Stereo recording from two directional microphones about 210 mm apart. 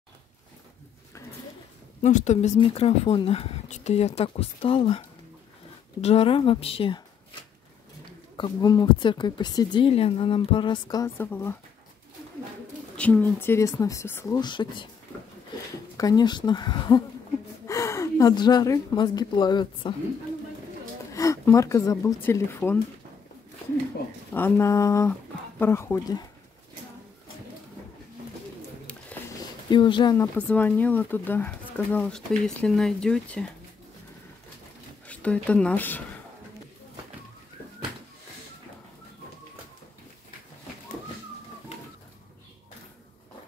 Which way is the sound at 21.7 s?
15° left (ahead or behind).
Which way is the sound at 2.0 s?
35° left (ahead or behind).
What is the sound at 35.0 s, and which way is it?
Speech, 5° left (ahead or behind).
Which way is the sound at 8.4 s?
20° left (ahead or behind).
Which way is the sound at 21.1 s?
15° left (ahead or behind).